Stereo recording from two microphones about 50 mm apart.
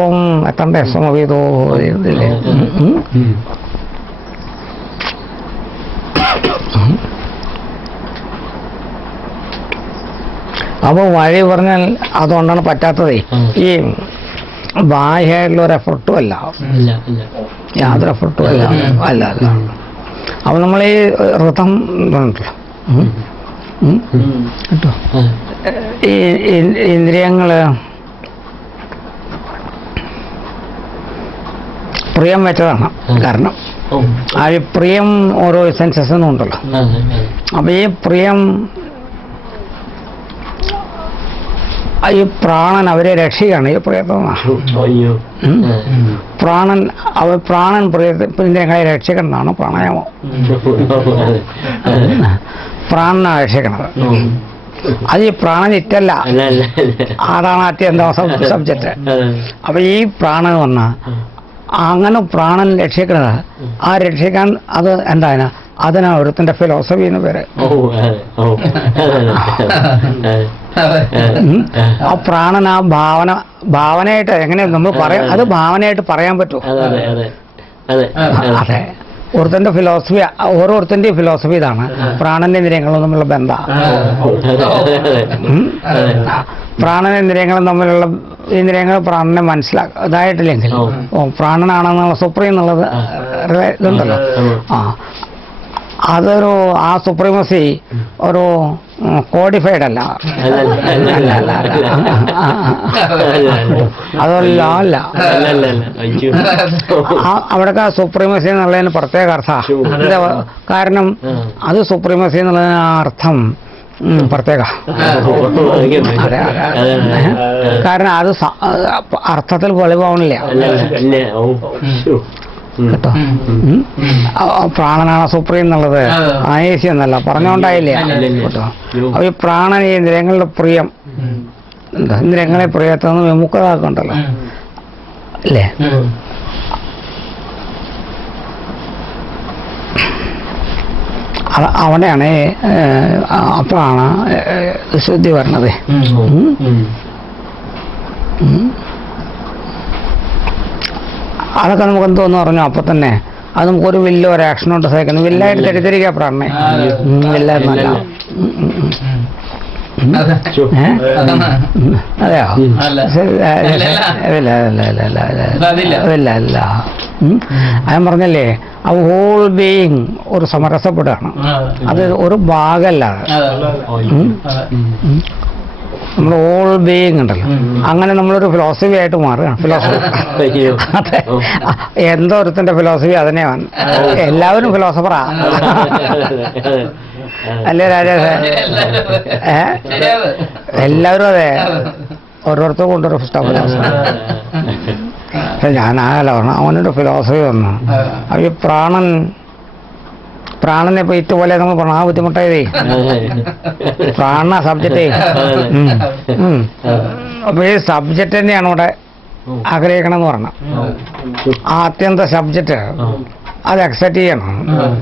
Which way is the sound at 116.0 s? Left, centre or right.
Centre.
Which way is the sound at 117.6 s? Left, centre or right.
Centre.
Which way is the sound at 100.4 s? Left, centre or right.
Centre.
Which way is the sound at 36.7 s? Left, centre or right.
Centre.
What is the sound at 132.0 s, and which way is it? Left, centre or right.
Speech, centre.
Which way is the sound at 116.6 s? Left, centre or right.
Right.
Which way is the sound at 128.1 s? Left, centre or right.
Right.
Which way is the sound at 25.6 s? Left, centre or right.
Centre.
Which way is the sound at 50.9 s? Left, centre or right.
Right.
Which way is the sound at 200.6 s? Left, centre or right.
Centre.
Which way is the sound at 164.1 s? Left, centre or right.
Centre.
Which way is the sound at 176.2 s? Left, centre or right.
Centre.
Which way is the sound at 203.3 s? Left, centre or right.
Centre.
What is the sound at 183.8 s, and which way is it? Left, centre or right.
A man's voice, centre.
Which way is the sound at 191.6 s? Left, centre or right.
Right.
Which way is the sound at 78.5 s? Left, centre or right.
Centre.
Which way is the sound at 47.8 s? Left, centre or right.
Centre.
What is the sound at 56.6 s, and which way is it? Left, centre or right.
Speech, centre.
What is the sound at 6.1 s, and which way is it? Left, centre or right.
Cough, right.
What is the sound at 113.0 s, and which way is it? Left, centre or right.
Speech, centre.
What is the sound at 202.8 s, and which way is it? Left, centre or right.
A man's voice, right.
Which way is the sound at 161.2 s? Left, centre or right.
Centre.